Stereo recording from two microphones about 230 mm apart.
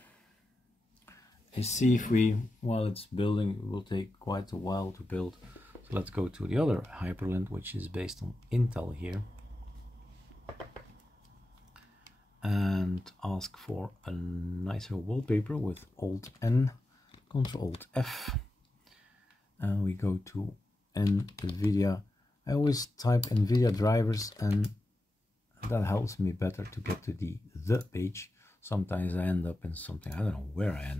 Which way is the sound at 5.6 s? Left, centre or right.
Centre.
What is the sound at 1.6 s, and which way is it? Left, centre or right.
Speech, left.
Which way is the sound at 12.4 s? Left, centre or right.
Centre.